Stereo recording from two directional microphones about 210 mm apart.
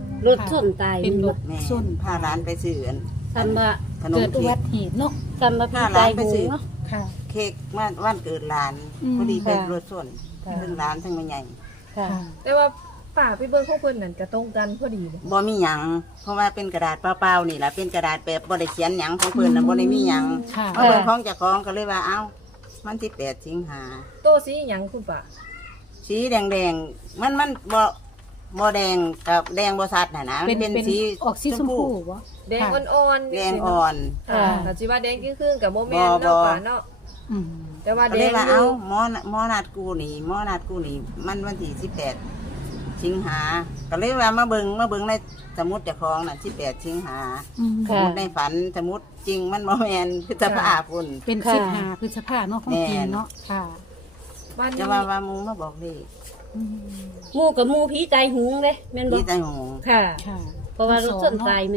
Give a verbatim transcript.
รถชนตายเป็นรถชนพาร้านไปซื้ออันทำว่าเกิดอุบัติเหตุเนาะทำมาพาร้านไปซื้อเค้กมาวันเกิดหลานพอดีเป็นรถชนทั้งร้านทั้งแม่ใหญ่แต่ว่าป่าไปเบิ่งพวกเพิ่นนั่นก็ตรงกันพอดีบ่มีหยังเพราะว่าเป็นกระดาษเปล่าๆนี่แหละเป็นกระดาษแบบบ่ได้เขียนหยังของเพิ่นน่ะบ่ได้มีหยังเอาเบิ่งของเจ้าของก็เลยว่าเอ้ามันที่แปดสิงหาโตสีหยังคุณป่าสีแดงๆมันมันบ่บ่แดงกับแดงบ่ชัดน่ะนะมันเป็นสีออกสีชมพูบ่แดงอ่อนๆแดงอ่อนค่ะแต่สิว่าแดงครึ่งๆกับบ่แม่นเนาะป่าเนาะอืมแต่ว่าแดงเอ้าหมอหมอนัดกูนี่หมอนัดกูนี่มันวันที่สิบแปดสิงหาก็เลยว่ามาเบิ่งมาเบิ่งในสมุดเจ้าของน่ะสิบแปดสิงหาสมุดในฝันสมุดจริงมันบ่แม่นพฤษภาคมเป็นสิบห้าพฤษภาเนาะของจริงเนาะค่ะจะว่าว่ามูมาบอกเลยมูกับมูผีใจหุงเลยแม่นบ่ผีใจหุงค่ะเพราะว่ารถชนตาย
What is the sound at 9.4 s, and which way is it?
Speech, 30° right (ahead or behind).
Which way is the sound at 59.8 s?
35° right (ahead or behind).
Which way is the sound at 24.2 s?
55° right (ahead or behind).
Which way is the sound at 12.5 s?
55° right (ahead or behind).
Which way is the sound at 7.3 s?
10° left (ahead or behind).